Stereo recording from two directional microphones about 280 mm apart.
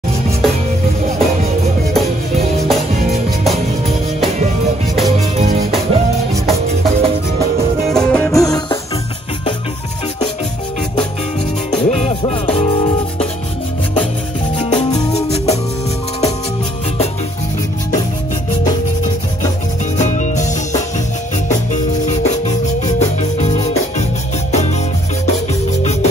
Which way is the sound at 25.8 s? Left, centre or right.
Left.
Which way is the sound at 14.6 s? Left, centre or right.
Left.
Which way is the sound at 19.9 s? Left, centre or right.
Left.